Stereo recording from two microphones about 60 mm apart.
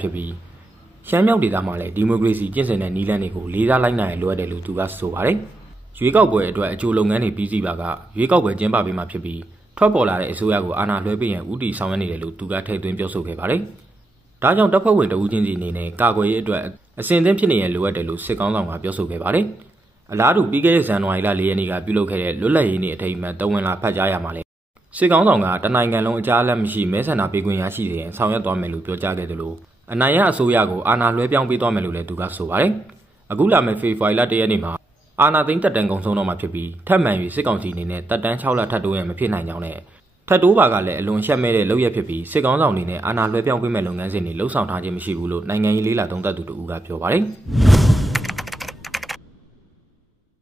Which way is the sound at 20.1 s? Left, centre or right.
Right.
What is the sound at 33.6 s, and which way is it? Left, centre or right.
A man's voice, right.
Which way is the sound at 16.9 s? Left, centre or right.
Right.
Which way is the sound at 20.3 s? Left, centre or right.
Right.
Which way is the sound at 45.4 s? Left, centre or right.
Right.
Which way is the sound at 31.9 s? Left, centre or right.
Right.